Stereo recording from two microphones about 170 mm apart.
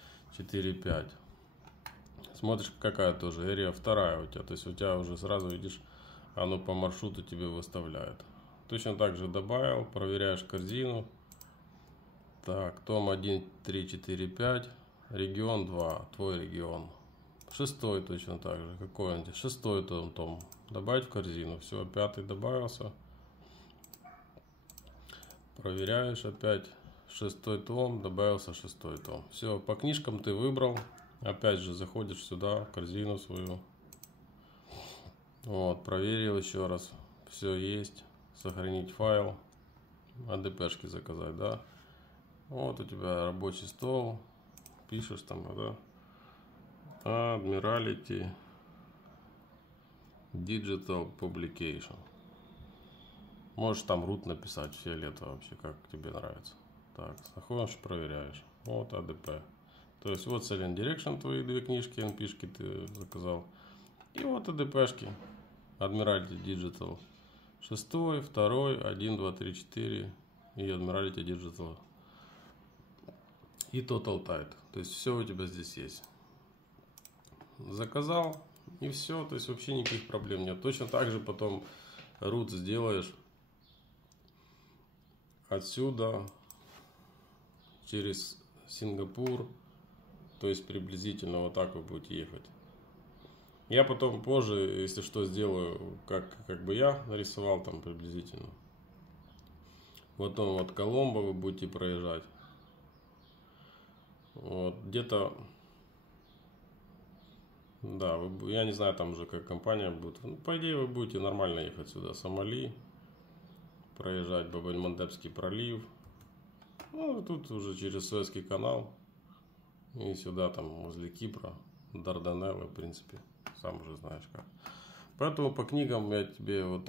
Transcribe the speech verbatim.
четыре пять. Смотришь, какая тоже area вторая у тебя. То есть у тебя уже сразу видишь, оно по маршруту тебе выставляет. Точно так же добавил, проверяешь корзину. Так, том один, три, четыре, пять. Регион два, твой регион. Шестой точно так же. Какой он здесь? Шестой том, том. Добавить в корзину. Все, пятый добавился. Проверяешь опять. Шестой том, добавился шестой том. Все, по книжкам ты выбрал. Опять же заходишь сюда, в корзину свою. Вот, проверил еще раз. Все есть. Сохранить файл. А дэ пэ-шки заказать, да? Вот у тебя рабочий стол. Пишешь там, да? Admiralty Digital Publication. Можешь там root написать, фиолетово вообще, как тебе нравится. Так, заходишь, проверяешь. Вот а дэ пэ. То есть вот Selling Direction, твои две книжки, эн пи-шки ты заказал. И вот а дэ пэ-шки. Admiralty Digital шестой, второй, один, два, три, четыре. И Admiralty Digital. И Total Tide. То есть все у тебя здесь есть. Заказал и все, то есть вообще никаких проблем нет. Точно так же потом root сделаешь отсюда через Сингапур, то есть приблизительно вот так вы будете ехать. Я потом позже, если что, сделаю, как, как бы я нарисовал там приблизительно. Потом вот Коломбо вы будете проезжать. Вот, где-то... Да, вы, я не знаю, там уже как компания будет. Ну, по идее, вы будете нормально ехать сюда. Сомали, проезжать Баб-эль-Мандебский пролив. Ну, тут уже через Суэцкий канал. И сюда, там, возле Кипра, Дарданеллы, в принципе. Сам уже знаешь как. Поэтому по книгам я тебе вот так.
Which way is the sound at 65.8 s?
30° left (ahead or behind).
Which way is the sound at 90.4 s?
35° left (ahead or behind).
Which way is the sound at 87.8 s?
25° left (ahead or behind).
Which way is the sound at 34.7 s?
30° left (ahead or behind).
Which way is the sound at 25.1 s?
35° left (ahead or behind).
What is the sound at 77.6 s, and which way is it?
Speech, 25° left (ahead or behind).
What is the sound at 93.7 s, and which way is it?
Speech, 30° left (ahead or behind).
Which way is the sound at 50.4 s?
30° left (ahead or behind).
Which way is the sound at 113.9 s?
30° left (ahead or behind).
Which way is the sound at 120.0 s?
30° left (ahead or behind).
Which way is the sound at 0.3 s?
20° left (ahead or behind).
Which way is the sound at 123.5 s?
15° left (ahead or behind).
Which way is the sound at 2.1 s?
30° left (ahead or behind).